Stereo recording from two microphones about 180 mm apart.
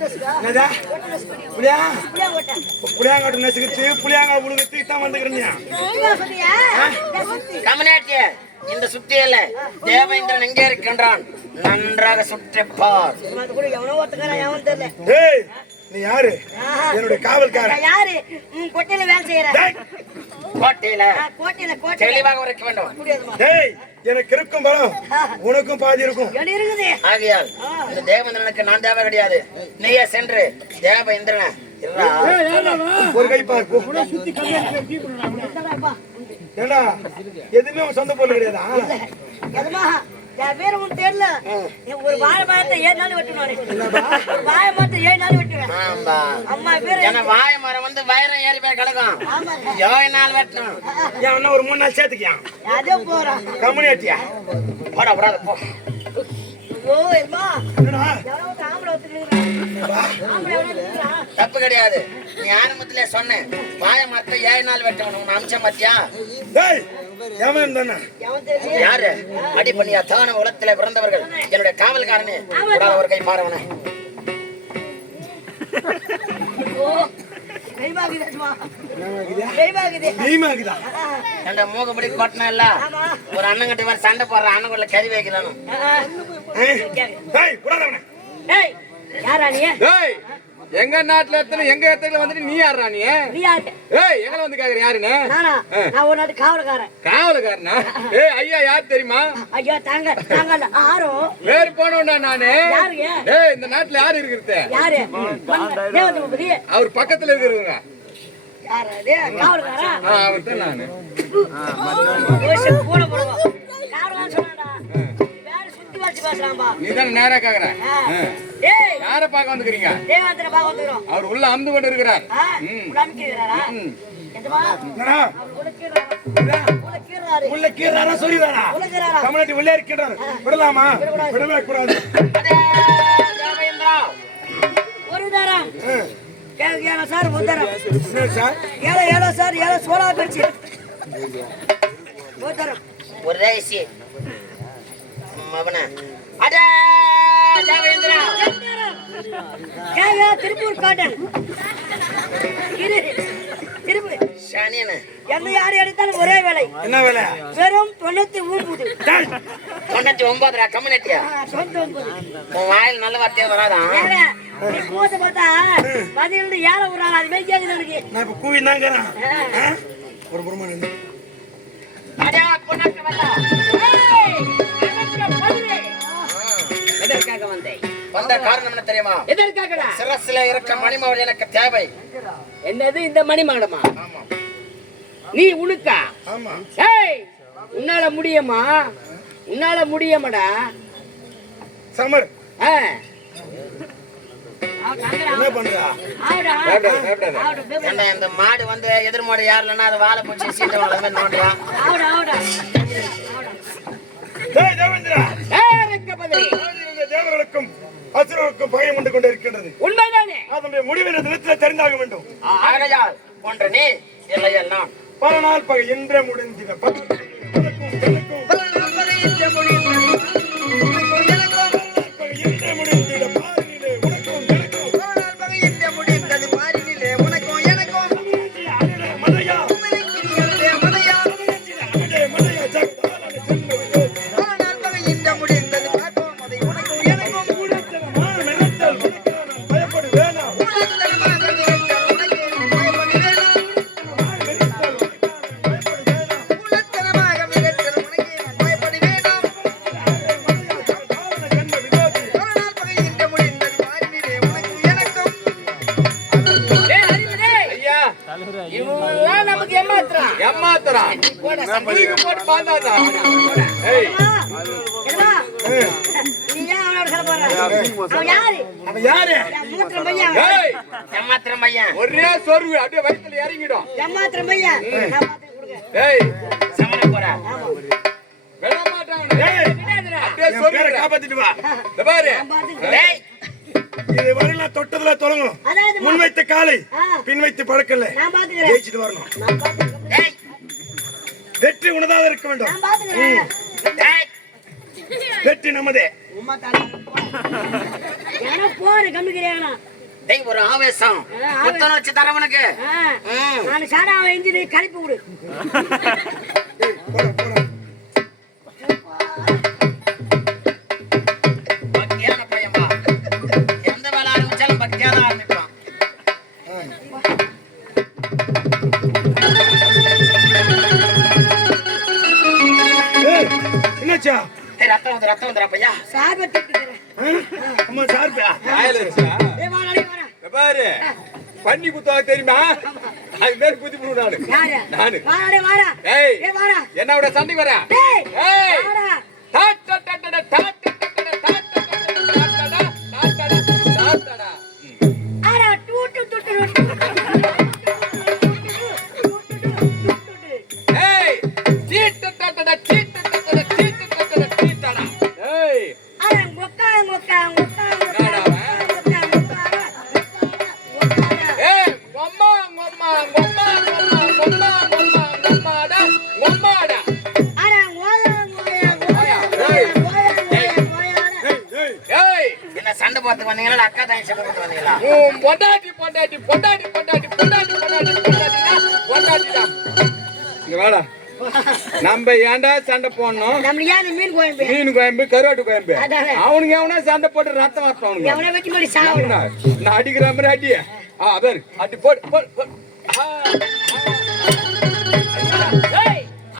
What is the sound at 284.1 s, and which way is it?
Speech, 45° right (ahead or behind).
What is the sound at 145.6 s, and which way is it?
Speech, 20° right (ahead or behind).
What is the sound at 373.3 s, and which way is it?
Speech, 45° right (ahead or behind).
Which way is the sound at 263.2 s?
30° right (ahead or behind).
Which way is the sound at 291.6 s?
45° right (ahead or behind).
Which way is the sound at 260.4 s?
45° right (ahead or behind).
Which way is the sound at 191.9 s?
45° right (ahead or behind).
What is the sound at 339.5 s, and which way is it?
Music, 50° right (ahead or behind).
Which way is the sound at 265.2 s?
50° right (ahead or behind).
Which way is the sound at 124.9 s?
50° right (ahead or behind).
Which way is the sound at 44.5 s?
45° right (ahead or behind).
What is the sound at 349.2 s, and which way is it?
Music, 65° left (ahead or behind).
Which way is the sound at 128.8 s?
20° right (ahead or behind).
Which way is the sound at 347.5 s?
60° right (ahead or behind).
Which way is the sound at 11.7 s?
50° right (ahead or behind).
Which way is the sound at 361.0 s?
50° right (ahead or behind).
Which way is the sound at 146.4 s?
45° right (ahead or behind).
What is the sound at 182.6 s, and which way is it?
A man's voice, 45° right (ahead or behind).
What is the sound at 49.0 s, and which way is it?
A man's voice, 45° right (ahead or behind).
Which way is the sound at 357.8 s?
50° right (ahead or behind).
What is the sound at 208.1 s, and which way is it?
A man's voice, 45° right (ahead or behind).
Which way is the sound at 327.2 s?
45° right (ahead or behind).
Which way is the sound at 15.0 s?
45° right (ahead or behind).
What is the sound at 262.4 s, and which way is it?
A man's voice, 45° right (ahead or behind).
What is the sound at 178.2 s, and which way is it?
A man's voice, 50° right (ahead or behind).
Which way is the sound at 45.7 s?
25° right (ahead or behind).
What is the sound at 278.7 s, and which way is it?
Music, 50° right (ahead or behind).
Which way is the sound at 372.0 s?
45° right (ahead or behind).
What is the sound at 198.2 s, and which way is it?
A man's voice, 25° right (ahead or behind).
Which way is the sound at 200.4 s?
Centre (ahead or behind).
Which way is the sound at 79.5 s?
45° right (ahead or behind).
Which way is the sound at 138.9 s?
15° right (ahead or behind).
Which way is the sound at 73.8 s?
50° right (ahead or behind).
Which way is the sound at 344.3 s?
50° right (ahead or behind).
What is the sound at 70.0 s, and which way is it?
Speech, 45° right (ahead or behind).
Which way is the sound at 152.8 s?
45° right (ahead or behind).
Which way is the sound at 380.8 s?
45° right (ahead or behind).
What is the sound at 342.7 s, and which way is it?
Music, 50° right (ahead or behind).